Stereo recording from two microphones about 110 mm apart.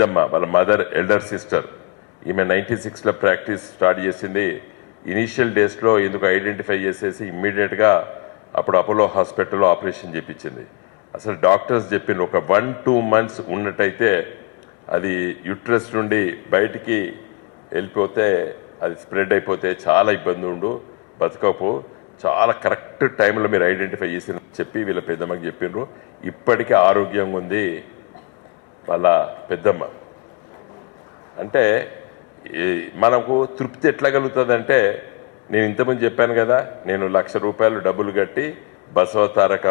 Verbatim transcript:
వాళ్ళ mother elder sister ఈమె ninety సిక్స్లో ప్రాక్టీస్ స్టార్ట్ చేసింది. ఇనీషియల్ డేస్లో ఎందుకు ఐడెంటిఫై చేసేసి ఇమ్మీడియట్గా అప్పుడు అపోలో హాస్పిటల్లో ఆపరేషన్ చేయించింది. అసలు డాక్టర్స్ చెప్పింది ఒక వన్ టూ మంత్స్ ఉన్నట్టయితే అది యూట్రస్ నుండి బయటికి వెళ్ళిపోతే అది స్ప్రెడ్ అయిపోతే చాలా ఇబ్బంది ఉండు, బతకపో, చాలా కరెక్ట్ టైంలో మీరు ఐడెంటిఫై చేసి చెప్పి వీళ్ళ పెద్దమ్మకి చెప్పిండ్రు. ఇప్పటికీ ఆరోగ్యంగా ఉంది వాళ్ళ పెద్దమ్మ. అంటే మనకు తృప్తి ఎట్లా కలుగుతుందంటే, నేను ఇంతకుముందు చెప్పాను కదా, నేను లక్ష రూపాయలు డబ్బులు కట్టి బసవ తారక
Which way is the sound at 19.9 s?
20° left (ahead or behind).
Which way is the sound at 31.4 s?
25° left (ahead or behind).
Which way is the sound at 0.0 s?
25° left (ahead or behind).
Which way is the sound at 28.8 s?
25° left (ahead or behind).